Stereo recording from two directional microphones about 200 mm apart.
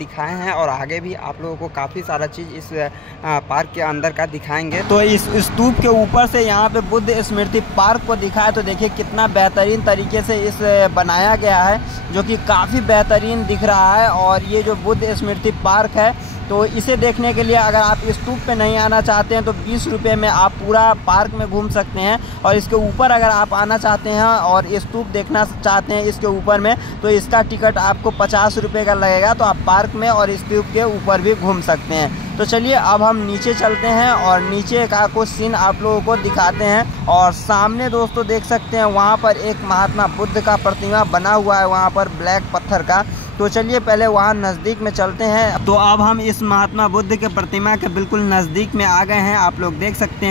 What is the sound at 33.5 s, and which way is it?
Speech, 25° left (ahead or behind).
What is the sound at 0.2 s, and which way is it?
Speech, 5° left (ahead or behind).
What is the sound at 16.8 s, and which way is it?
Speech, 25° left (ahead or behind).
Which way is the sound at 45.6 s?
35° left (ahead or behind).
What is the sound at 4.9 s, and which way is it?
Speech, 35° left (ahead or behind).